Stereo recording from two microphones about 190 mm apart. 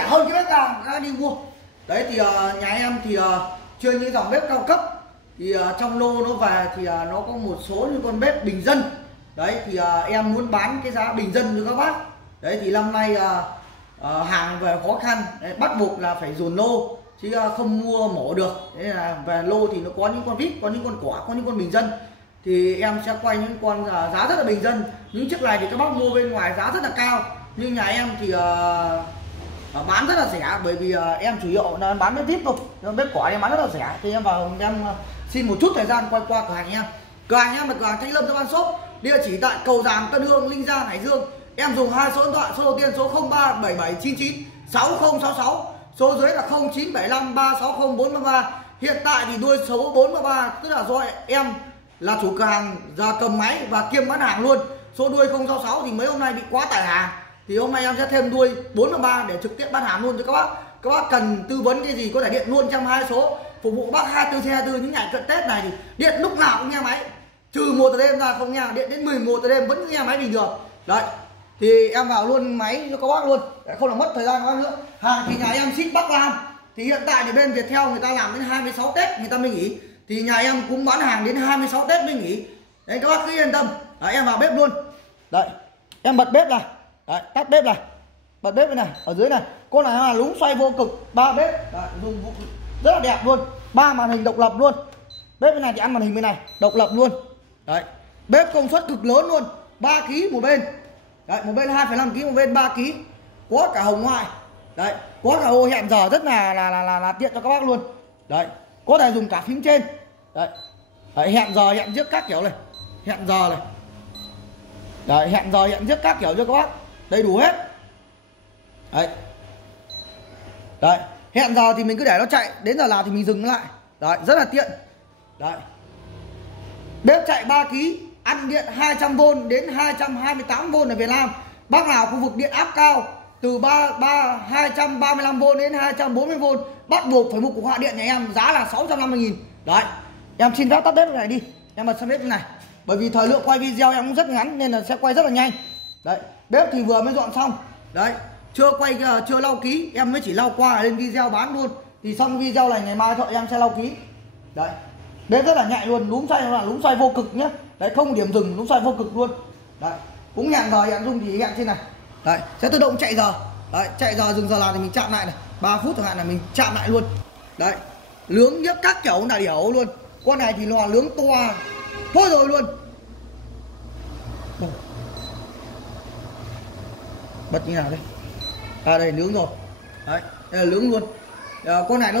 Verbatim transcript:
hơn cái bếp ga các đi mua. Đấy thì uh, nhà em thì uh, chưa những dòng bếp cao cấp, thì uh, trong lô nó về thì uh, nó có một số những con bếp bình dân. Đấy thì uh, em muốn bán cái giá bình dân cho các bác. Đấy thì năm nay uh, uh, hàng về khó khăn, đấy, bắt buộc là phải dồn lô chứ uh, không mua mổ được. Thế là về lô thì nó có những con vip, có những con quả, có những con bình dân. Thì em sẽ quay những con uh, giá rất là bình dân. Những chiếc này thì các bác mua bên ngoài giá rất là cao, nhưng nhà em thì uh, uh, bán rất là rẻ, bởi vì uh, em chủ yếu là bán bếp vip thôi, bếp quả em bán rất là rẻ. Thì em vào em uh, xin một chút thời gian quay qua cửa hàng em. Cửa hàng em là cửa hàng Thanh Lâm Than Shop, địa chỉ tại Cầu Giàng, Tân Hương, Linh Giang, Hải Dương. Em dùng hai số điện thoại, số đầu tiên số không ba bảy bảy chín chín sáu không sáu sáu, số dưới là không chín bảy năm ba sáu không bốn ba ba. Hiện tại thì đuôi số bốn ba ba, tức là do em là chủ cửa hàng giờ cầm máy và kiêm bán hàng luôn. Số đuôi không sáu sáu thì mấy hôm nay bị quá tải hàng, thì hôm nay em sẽ thêm đuôi bốn ba ba để trực tiếp bán hàng luôn cho các bác. Các bác cần tư vấn cái gì có thể điện luôn trong hai số, phục vụ các bác hai mươi tư trên hai mươi tư. Những ngày cận Tết này thì điện lúc nào cũng nghe máy, trừ một giờ đêm ra không nghe, điện đến mười một giờ đêm vẫn nghe máy bình thường. Đấy thì em vào luôn máy cho các bác luôn, để không là mất thời gian các bác nữa. Hàng thì nhà em ship Bắc Nam, thì hiện tại thì bên Viettel người ta làm đến hai mươi sáu Tết người ta mới nghỉ, thì nhà em cũng bán hàng đến hai mươi sáu Tết mới nghỉ. Đấy các bác cứ yên tâm. Đấy, em vào bếp luôn. Đấy em bật bếp này. Đấy, tắt bếp này, bật bếp này, ở dưới này con này là lúng xoay vô cực, ba bếp. Đấy, dùng rất là đẹp luôn, ba màn hình độc lập luôn. Bếp bên này thì ăn màn hình bên này độc lập luôn. Đấy bếp công suất cực lớn luôn, ba ki lô gam một bên. Đấy, một bên hai phẩy năm ki lô gam, một bên ba ki lô gam, có cả hồng ngoại. Đấy có cả ô hẹn giờ rất là là, là là là tiện cho các bác luôn. Đấy có thể dùng cả phím trên. Đấy, đấy hẹn giờ hẹn trước các kiểu này, hẹn giờ này. Đấy hẹn giờ hẹn trước các kiểu cho các bác, đầy đủ hết. Đấy đấy hẹn giờ thì mình cứ để nó chạy, đến giờ nào thì mình dừng lại. Đấy rất là tiện. Đấy bếp chạy ba ki lô gam, ăn điện hai trăm vôn đến hai trăm hai mươi tám vôn ở Việt Nam. Bác nào khu vực điện áp cao từ hai trăm ba mươi lăm vôn đến hai trăm bốn mươi vôn bắt buộc phải mua cục họa điện nhà em, giá là sáu trăm năm mươi nghìn. Đấy em xin phép tắt bếp này đi, em bật sang bếp này, bởi vì thời lượng quay video em cũng rất ngắn nên là sẽ quay rất là nhanh. Đấy bếp thì vừa mới dọn xong. Đấy chưa quay chưa lau ký, em mới chỉ lau qua lên video bán luôn, thì xong video này ngày mai thôi em sẽ lau ký. Đấy bếp rất là nhạy luôn, lúm xoay là lúm xoay vô cực nhé. Đấy không điểm dừng, lúm xoay vô cực luôn. Đấy cũng hẹn giờ hẹn dung thì hẹn trên này. Đấy sẽ tự động chạy giờ. Đấy chạy giờ dừng giờ nào thì mình chạm lại này, ba phút chẳng hạn là mình chạm lại luôn. Đấy nướng nhấp các kiểu là điểu luôn. Con này thì lò nướng to thôi rồi luôn. Bật như nào đây? À đây nướng rồi. Đấy đây là nướng luôn. À, con này nó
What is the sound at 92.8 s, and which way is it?
A man's voice, 40° left (ahead or behind).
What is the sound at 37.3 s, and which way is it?
A man's voice, 70° left (ahead or behind).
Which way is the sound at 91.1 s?
30° left (ahead or behind).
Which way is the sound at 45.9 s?
75° left (ahead or behind).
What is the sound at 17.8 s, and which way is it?
Speech, 65° left (ahead or behind).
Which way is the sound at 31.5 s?
25° left (ahead or behind).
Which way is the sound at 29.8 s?
65° left (ahead or behind).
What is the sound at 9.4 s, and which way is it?
Speech, 60° left (ahead or behind).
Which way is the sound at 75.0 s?
50° left (ahead or behind).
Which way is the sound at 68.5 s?
70° left (ahead or behind).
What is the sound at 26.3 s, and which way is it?
A man's voice, 65° left (ahead or behind).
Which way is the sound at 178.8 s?
60° left (ahead or behind).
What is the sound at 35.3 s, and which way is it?
A woman's voice, 55° left (ahead or behind).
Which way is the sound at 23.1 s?
65° left (ahead or behind).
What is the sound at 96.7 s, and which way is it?
A man's voice, 55° left (ahead or behind).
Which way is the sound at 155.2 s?
40° left (ahead or behind).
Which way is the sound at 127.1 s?
60° left (ahead or behind).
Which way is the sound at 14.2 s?
65° left (ahead or behind).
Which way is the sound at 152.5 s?
30° left (ahead or behind).